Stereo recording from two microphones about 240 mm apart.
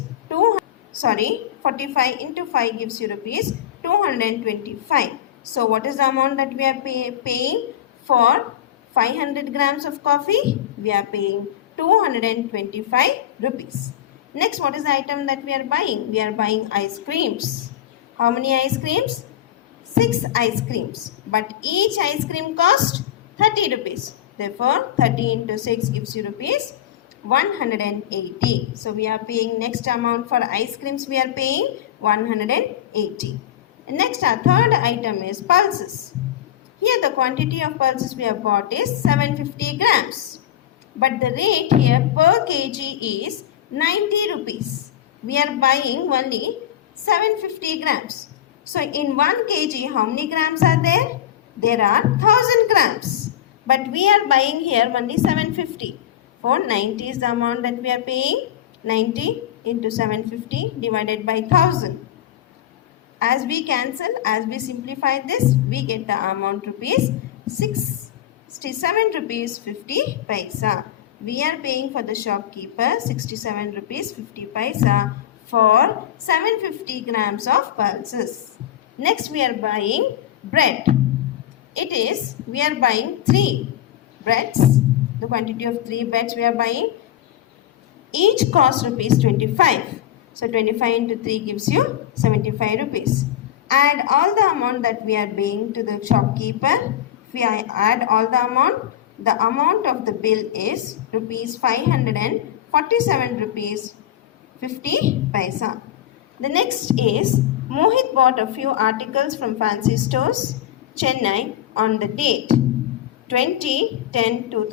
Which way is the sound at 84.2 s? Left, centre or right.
Right.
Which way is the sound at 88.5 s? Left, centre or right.
Right.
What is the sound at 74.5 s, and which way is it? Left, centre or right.
A woman's voice, right.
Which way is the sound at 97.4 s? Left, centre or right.
Right.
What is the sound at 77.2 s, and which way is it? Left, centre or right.
A woman's voice, right.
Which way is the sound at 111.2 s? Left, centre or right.
Right.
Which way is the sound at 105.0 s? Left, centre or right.
Right.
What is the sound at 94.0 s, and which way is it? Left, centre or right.
A woman's voice, right.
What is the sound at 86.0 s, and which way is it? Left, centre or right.
A woman's voice, right.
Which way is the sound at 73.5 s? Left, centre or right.
Left.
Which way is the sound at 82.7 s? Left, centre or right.
Right.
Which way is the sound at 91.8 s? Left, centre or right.
Right.